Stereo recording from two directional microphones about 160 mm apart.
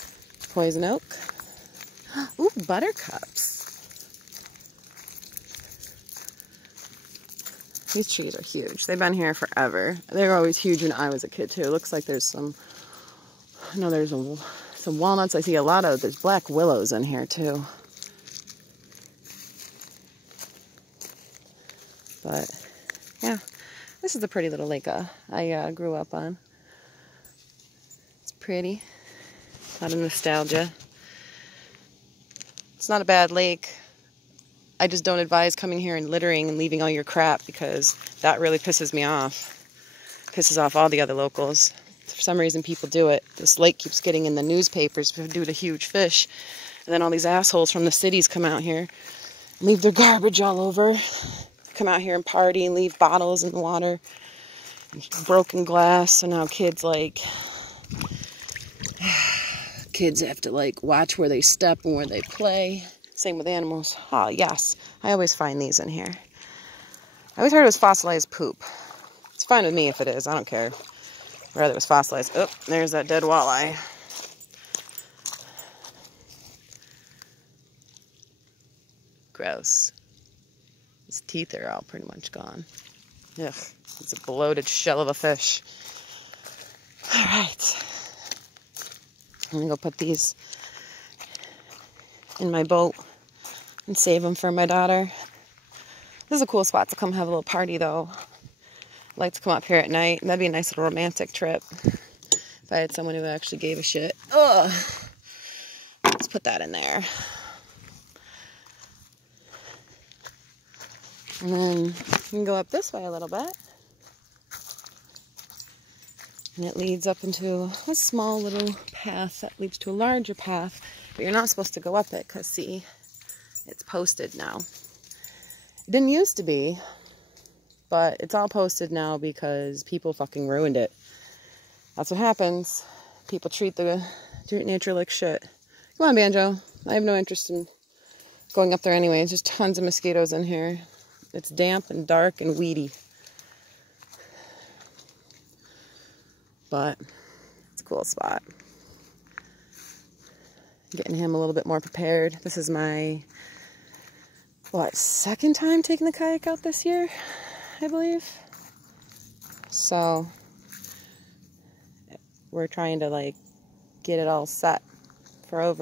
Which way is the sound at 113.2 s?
10° right (ahead or behind).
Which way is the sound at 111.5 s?
30° right (ahead or behind).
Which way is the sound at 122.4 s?
10° right (ahead or behind).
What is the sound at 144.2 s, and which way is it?
Sniff, 45° right (ahead or behind).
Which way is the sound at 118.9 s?
45° right (ahead or behind).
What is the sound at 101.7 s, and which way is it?
Speech, 65° right (ahead or behind).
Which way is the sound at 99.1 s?
45° right (ahead or behind).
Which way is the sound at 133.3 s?
45° right (ahead or behind).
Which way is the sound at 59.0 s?
65° right (ahead or behind).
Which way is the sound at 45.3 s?
15° right (ahead or behind).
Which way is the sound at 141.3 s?
30° right (ahead or behind).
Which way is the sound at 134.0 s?
25° right (ahead or behind).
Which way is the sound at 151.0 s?
25° right (ahead or behind).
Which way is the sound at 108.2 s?
50° right (ahead or behind).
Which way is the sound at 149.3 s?
90° left.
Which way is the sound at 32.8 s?
15° right (ahead or behind).